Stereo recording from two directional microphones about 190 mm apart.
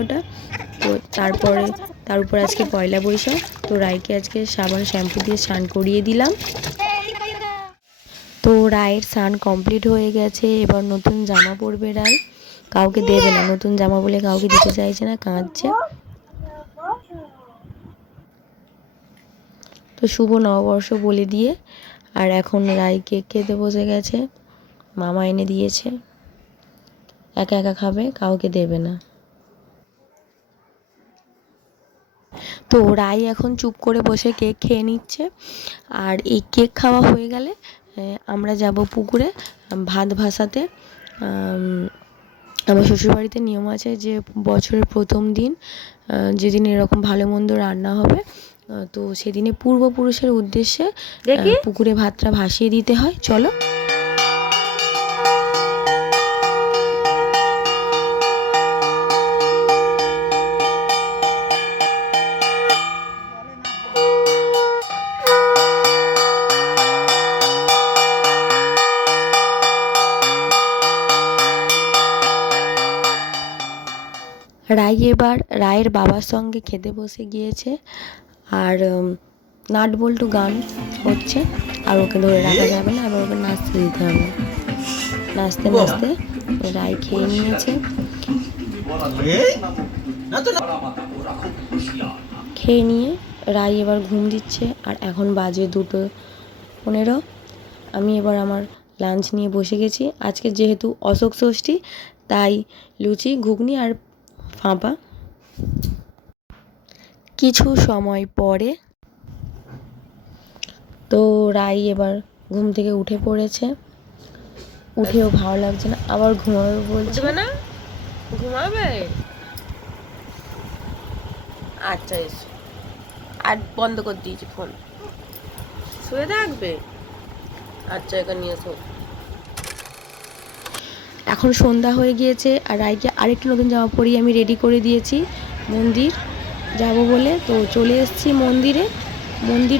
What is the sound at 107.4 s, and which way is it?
Speech, 55° left (ahead or behind).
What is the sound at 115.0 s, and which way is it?
Speech, 25° left (ahead or behind).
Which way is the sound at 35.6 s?
50° left (ahead or behind).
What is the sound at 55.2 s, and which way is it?
Cowbell, 10° left (ahead or behind).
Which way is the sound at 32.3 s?
55° left (ahead or behind).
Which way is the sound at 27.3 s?
25° left (ahead or behind).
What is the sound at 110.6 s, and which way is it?
Speech, 30° left (ahead or behind).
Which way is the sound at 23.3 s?
35° left (ahead or behind).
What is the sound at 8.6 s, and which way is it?
Speech, 55° left (ahead or behind).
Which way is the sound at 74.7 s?
45° left (ahead or behind).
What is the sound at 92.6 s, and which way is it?
Speech, 30° left (ahead or behind).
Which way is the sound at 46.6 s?
50° left (ahead or behind).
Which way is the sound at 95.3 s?
20° left (ahead or behind).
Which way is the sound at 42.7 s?
50° left (ahead or behind).